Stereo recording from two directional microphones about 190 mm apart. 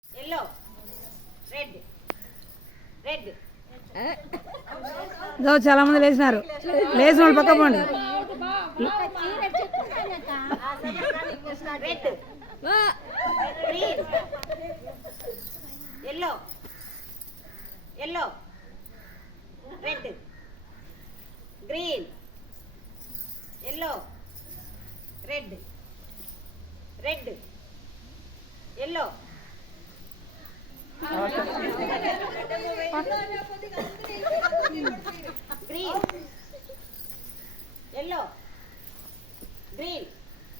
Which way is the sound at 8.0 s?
30° right (ahead or behind).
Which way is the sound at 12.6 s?
50° left (ahead or behind).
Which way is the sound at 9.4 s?
40° left (ahead or behind).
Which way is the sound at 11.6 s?
Centre (ahead or behind).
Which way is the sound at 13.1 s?
30° left (ahead or behind).